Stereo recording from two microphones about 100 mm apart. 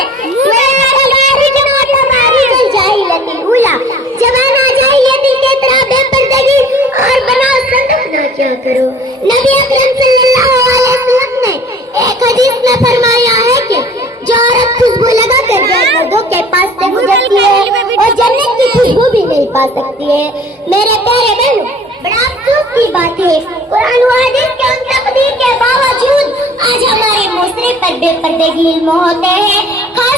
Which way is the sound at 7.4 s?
15° right (ahead or behind).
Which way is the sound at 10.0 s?
40° right (ahead or behind).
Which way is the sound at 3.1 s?
25° right (ahead or behind).